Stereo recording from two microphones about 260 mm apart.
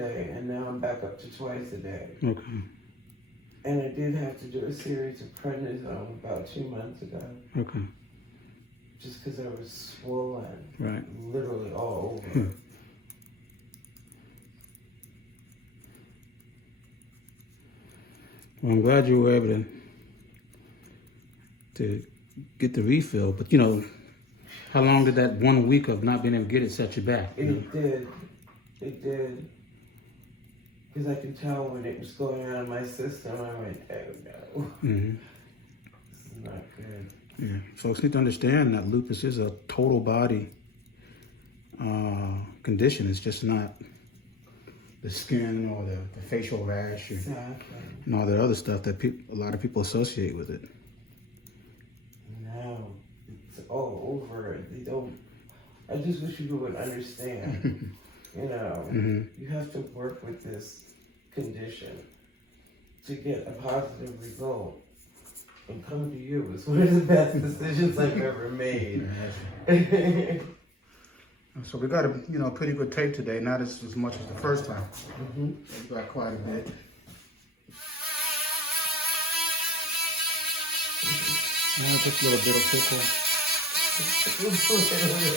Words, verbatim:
And now I'm back up to twice a day. Okay. And I did have to do a series of prednisone about two months ago. Okay. Just because I was swollen. Right. Literally all over. Hmm. Well, I'm glad you were able to, to get the refill. But, you know, how long did that one week of not being able to get it set you back? It you know? did. It did. Because I can tell when it was going out of my system, I went, oh no, mm-hmm. This is not good. Yeah, folks need to understand that lupus is a total body uh, condition. It's just not the skin or the, the facial rash or, exactly. and all that other stuff that pe- a lot of people associate with it. No, it's all over. They don't. I just wish people would understand. You know, mm-hmm. you have to work with this condition to get a positive result. And come to you is one of the best decisions I've ever made. So we got a you know pretty good tape today. Not as, as much as the first time. Mm-hmm. We got quite a bit. Now just a little bit of pickle.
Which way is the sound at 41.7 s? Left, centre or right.
Left.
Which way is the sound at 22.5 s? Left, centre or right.
Left.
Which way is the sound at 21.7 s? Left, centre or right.
Left.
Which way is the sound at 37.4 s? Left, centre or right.
Left.